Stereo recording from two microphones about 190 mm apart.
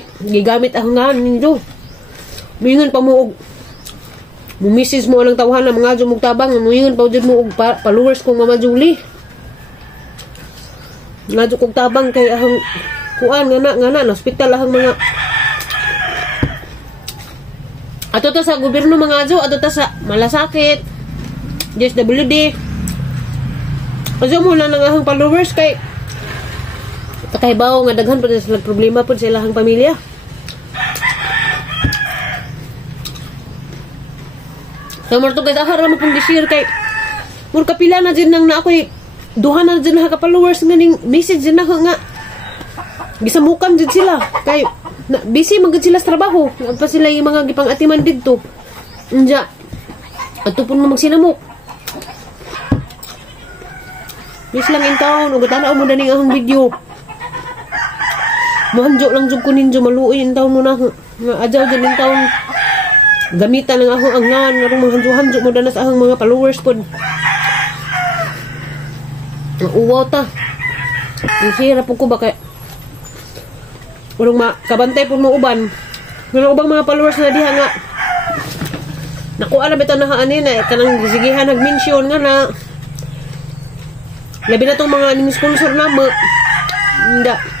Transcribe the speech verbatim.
gigamit ang nga ninyo. Mingon pa mo og mumisis mo lang tawhan na mga jud tabang, mingon pa jud mo og pa, followers kong Mama Julie. Nga jud kog tabang kay ahang kuan ngana ngana na hospital ahang mga ato ta sa gobyerno mga jo, ato ta sa malasakit D S W D. Ato mo na nang ahang followers kay patahibaw nga daghan pa sila problema po sa ilahang pamilya. Namar to guys, ahara mo pong disir kay mur kapila na dyan nang na ako'y duha na dyan na ka-followers nga ning message dyan na nga gisamukan dyan sila kay na, busy magad sila sa trabaho pa sila yung mga gipang atiman dito ndya ato po na magsinamok bis lang in town ugat ana mo na ning ahong video mahanjo lang jud ko ninyo maluoy in town mo na nga adyaw dyan in town gamitan ng ahong angan nga mga hanjo-hanjo mo danas ahong mga followers po. Uwaw ta. Isira po ko ba kay walang makabantay po mo uban. Walang ubang mga followers na diha nga. Naku, alam ito na haanin na kanang sigihan nag-mention nga na labi na itong mga sponsor na mo. Hindi.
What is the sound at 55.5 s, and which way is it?
Speech, 5° left (ahead or behind).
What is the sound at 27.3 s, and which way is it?
Speech, 5° left (ahead or behind).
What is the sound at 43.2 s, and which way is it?
Speech, 5° left (ahead or behind).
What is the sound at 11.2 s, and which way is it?
Speech, 10° left (ahead or behind).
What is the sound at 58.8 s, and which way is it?
Speech, 5° left (ahead or behind).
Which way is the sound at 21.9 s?
5° left (ahead or behind).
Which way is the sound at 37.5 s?
Centre (ahead or behind).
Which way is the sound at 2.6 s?
5° left (ahead or behind).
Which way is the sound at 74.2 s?
5° left (ahead or behind).